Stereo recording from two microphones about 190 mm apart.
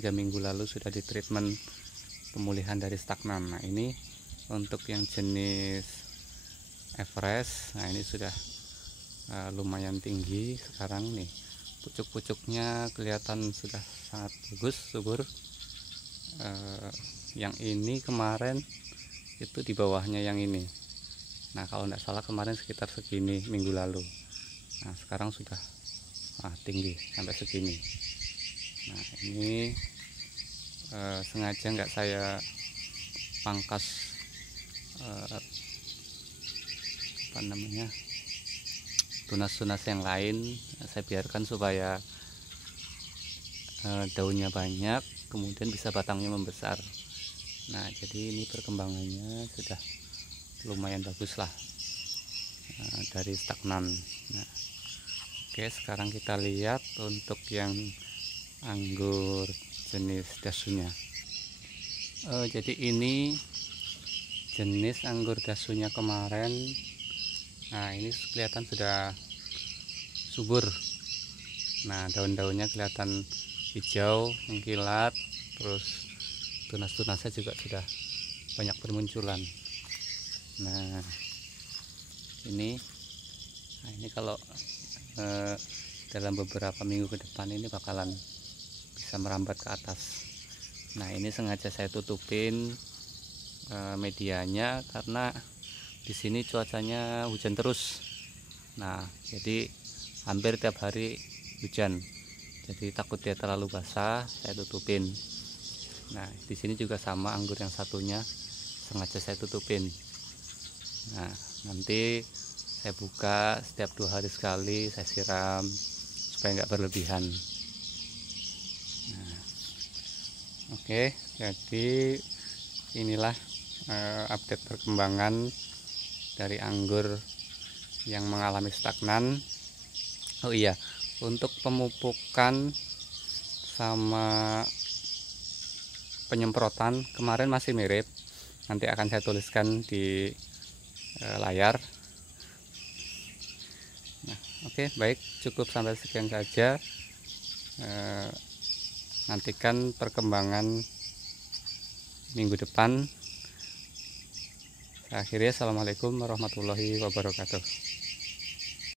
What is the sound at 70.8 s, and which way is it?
Bird, 55° right (ahead or behind).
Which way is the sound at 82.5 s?
Centre (ahead or behind).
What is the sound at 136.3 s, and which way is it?
Speech, centre (ahead or behind).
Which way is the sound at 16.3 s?
Centre (ahead or behind).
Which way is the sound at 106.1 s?
5° left (ahead or behind).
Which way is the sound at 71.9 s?
5° right (ahead or behind).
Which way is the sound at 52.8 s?
Centre (ahead or behind).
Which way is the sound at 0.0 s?
Centre (ahead or behind).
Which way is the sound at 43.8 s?
5° right (ahead or behind).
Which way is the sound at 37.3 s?
Centre (ahead or behind).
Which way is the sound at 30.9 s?
Centre (ahead or behind).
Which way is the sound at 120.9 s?
5° left (ahead or behind).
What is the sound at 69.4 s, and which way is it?
Rattle, 55° right (ahead or behind).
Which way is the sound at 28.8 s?
5° left (ahead or behind).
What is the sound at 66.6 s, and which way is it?
Cricket, 50° right (ahead or behind).